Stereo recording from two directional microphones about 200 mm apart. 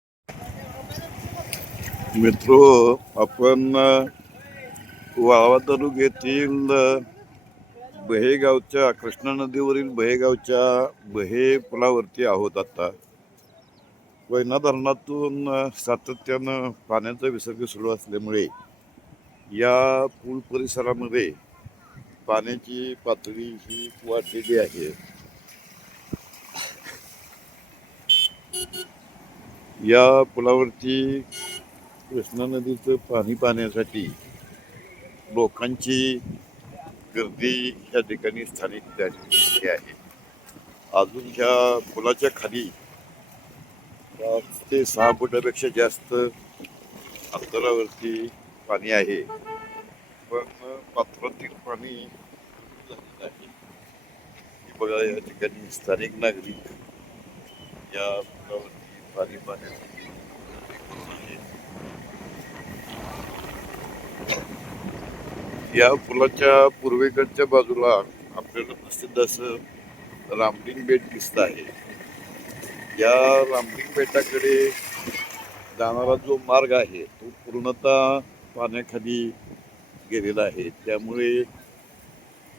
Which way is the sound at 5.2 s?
Centre (ahead or behind).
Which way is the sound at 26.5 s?
25° right (ahead or behind).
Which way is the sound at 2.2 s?
Centre (ahead or behind).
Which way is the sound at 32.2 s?
20° right (ahead or behind).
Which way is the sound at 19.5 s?
10° right (ahead or behind).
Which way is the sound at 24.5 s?
15° right (ahead or behind).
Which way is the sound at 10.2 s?
20° right (ahead or behind).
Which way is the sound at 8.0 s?
10° right (ahead or behind).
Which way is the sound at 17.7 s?
20° right (ahead or behind).